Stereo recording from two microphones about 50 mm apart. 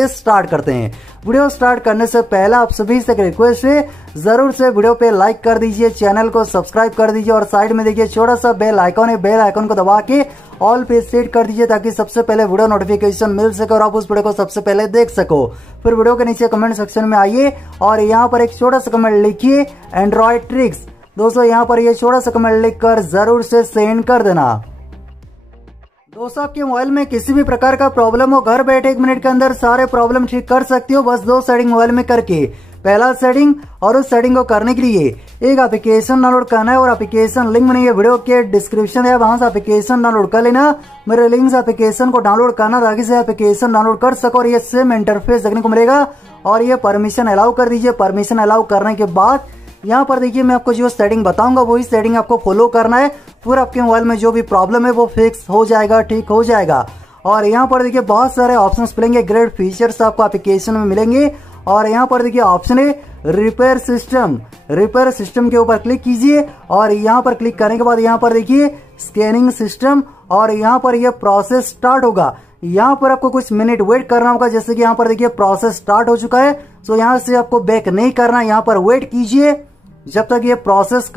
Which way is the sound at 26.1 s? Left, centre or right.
Left.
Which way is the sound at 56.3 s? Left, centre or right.
Left.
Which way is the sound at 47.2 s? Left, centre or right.
Left.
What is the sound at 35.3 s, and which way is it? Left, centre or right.
Speech, left.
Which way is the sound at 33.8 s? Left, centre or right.
Centre.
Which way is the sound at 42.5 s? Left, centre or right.
Left.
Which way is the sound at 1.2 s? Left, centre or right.
Left.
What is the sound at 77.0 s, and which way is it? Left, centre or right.
Speech, left.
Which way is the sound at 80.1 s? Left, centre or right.
Left.